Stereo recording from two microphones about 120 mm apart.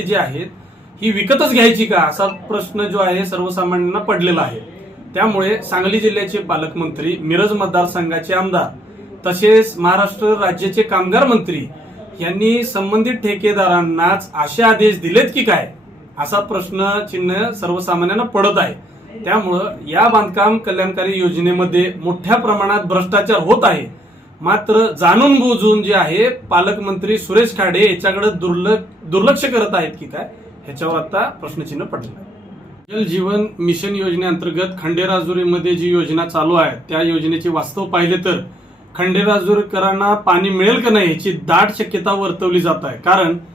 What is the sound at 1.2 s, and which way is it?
A man's voice, 15° right (ahead or behind).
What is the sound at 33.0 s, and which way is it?
A man's voice, 10° right (ahead or behind).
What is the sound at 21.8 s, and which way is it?
A man's voice, 15° right (ahead or behind).